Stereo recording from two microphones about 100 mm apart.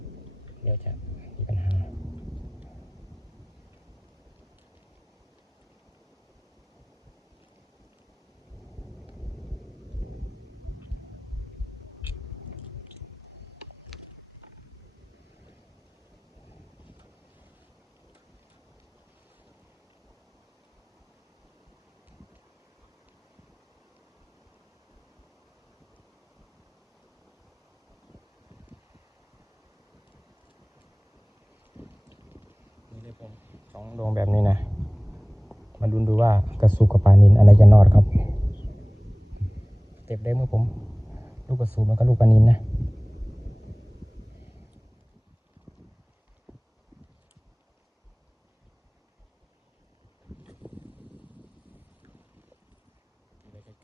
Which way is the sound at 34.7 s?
Centre (ahead or behind).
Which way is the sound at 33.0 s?
20° right (ahead or behind).